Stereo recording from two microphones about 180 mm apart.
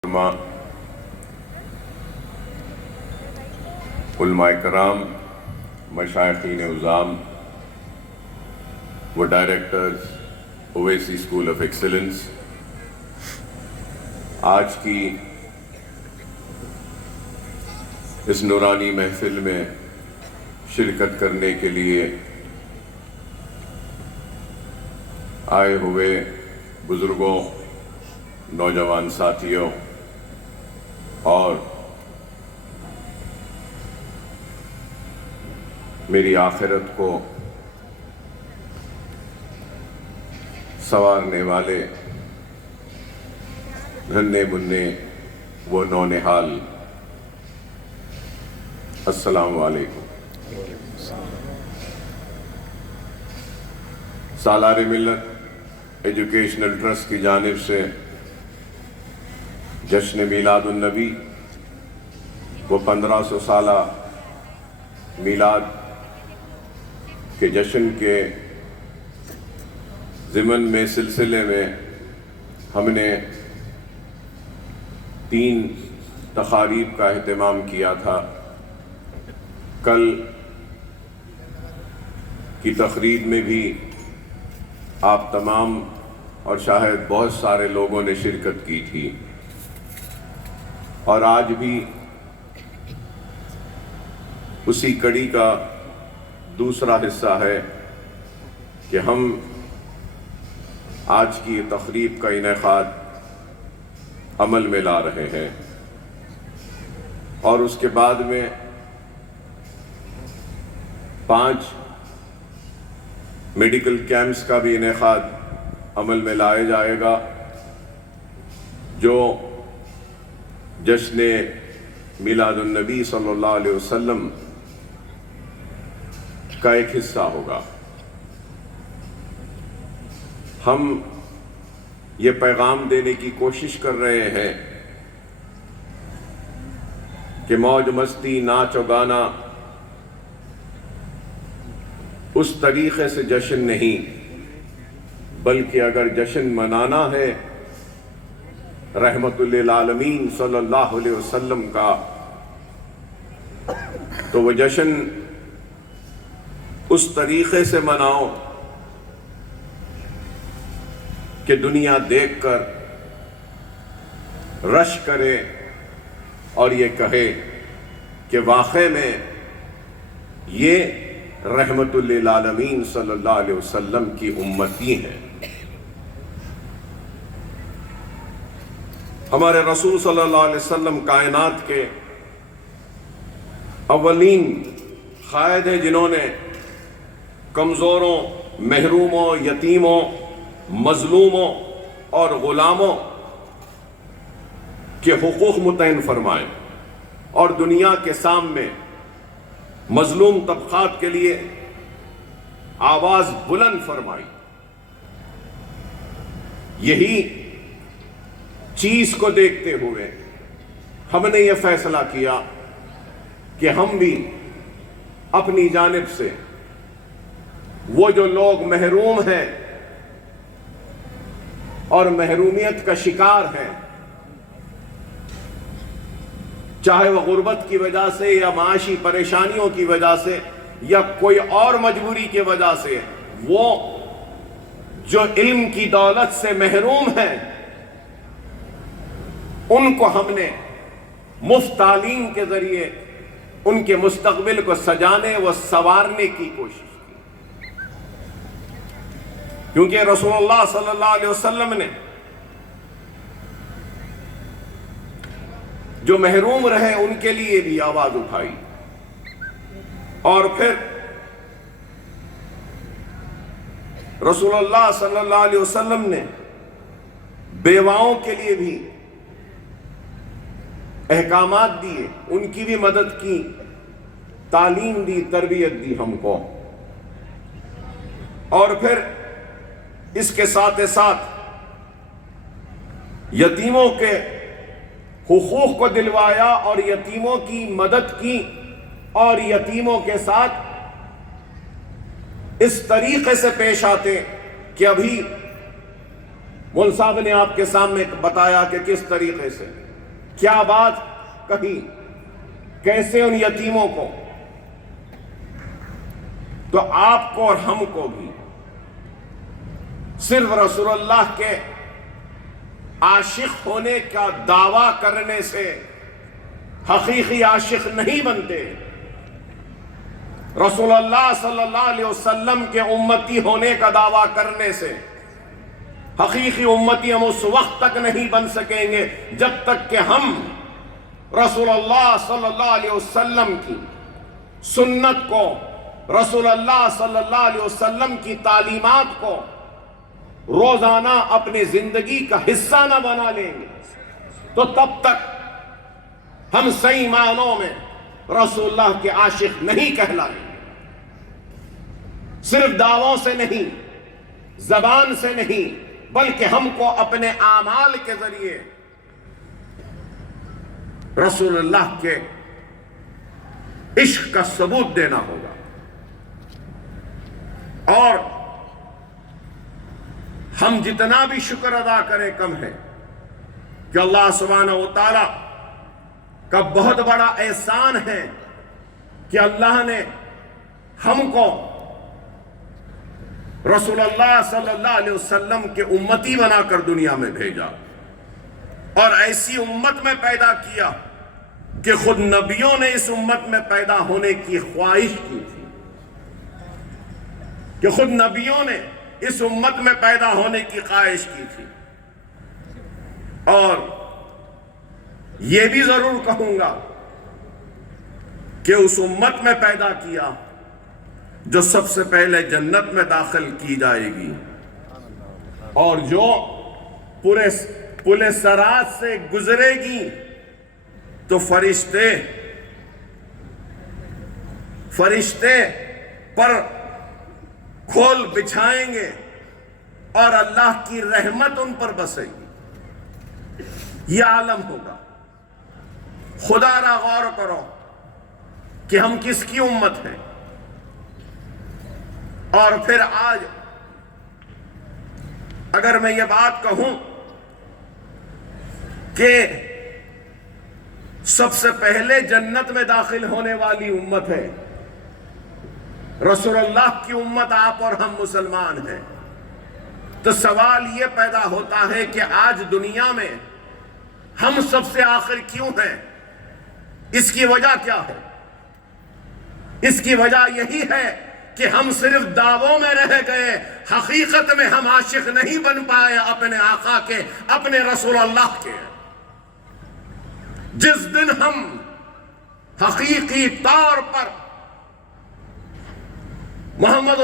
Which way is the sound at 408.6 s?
55° right (ahead or behind).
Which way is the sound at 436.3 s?
55° right (ahead or behind).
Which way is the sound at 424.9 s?
55° right (ahead or behind).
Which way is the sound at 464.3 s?
55° right (ahead or behind).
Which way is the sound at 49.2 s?
35° right (ahead or behind).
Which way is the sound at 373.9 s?
50° right (ahead or behind).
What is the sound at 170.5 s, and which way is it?
A man's voice, 35° right (ahead or behind).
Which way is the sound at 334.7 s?
40° right (ahead or behind).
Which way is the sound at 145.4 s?
35° right (ahead or behind).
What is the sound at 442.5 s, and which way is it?
A man's voice, 55° right (ahead or behind).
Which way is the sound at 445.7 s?
55° right (ahead or behind).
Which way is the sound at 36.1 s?
35° right (ahead or behind).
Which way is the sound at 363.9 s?
55° right (ahead or behind).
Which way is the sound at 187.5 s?
40° right (ahead or behind).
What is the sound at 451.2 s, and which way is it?
A man's voice, 55° right (ahead or behind).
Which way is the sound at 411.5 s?
55° right (ahead or behind).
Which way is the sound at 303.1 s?
30° right (ahead or behind).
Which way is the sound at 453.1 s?
70° right (ahead or behind).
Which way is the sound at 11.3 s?
30° right (ahead or behind).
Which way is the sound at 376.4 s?
50° right (ahead or behind).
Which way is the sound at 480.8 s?
55° right (ahead or behind).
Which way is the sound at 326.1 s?
10° right (ahead or behind).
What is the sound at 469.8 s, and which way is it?
A man's voice, 55° right (ahead or behind).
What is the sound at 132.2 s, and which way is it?
A man's voice, 35° right (ahead or behind).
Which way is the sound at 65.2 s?
35° right (ahead or behind).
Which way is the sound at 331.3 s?
40° right (ahead or behind).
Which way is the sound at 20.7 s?
40° right (ahead or behind).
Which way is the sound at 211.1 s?
40° right (ahead or behind).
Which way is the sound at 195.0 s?
30° right (ahead or behind).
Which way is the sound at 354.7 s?
40° right (ahead or behind).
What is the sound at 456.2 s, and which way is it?
A man's voice, 55° right (ahead or behind).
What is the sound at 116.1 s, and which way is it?
A man's voice, 35° right (ahead or behind).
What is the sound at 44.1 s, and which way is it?
Speech, 35° right (ahead or behind).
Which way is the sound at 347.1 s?
45° right (ahead or behind).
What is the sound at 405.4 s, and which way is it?
A man's voice, 55° right (ahead or behind).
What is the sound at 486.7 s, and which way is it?
A man's voice, 55° right (ahead or behind).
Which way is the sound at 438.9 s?
55° right (ahead or behind).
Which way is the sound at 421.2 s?
55° right (ahead or behind).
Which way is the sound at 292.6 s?
35° right (ahead or behind).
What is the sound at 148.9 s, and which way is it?
A man's voice, 35° right (ahead or behind).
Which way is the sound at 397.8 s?
55° right (ahead or behind).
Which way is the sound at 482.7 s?
55° right (ahead or behind).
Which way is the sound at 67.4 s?
35° right (ahead or behind).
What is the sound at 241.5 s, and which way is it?
A man's voice, 30° right (ahead or behind).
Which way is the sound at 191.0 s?
35° right (ahead or behind).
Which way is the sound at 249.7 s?
30° right (ahead or behind).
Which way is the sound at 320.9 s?
10° right (ahead or behind).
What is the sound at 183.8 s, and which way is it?
A man's voice, 40° right (ahead or behind).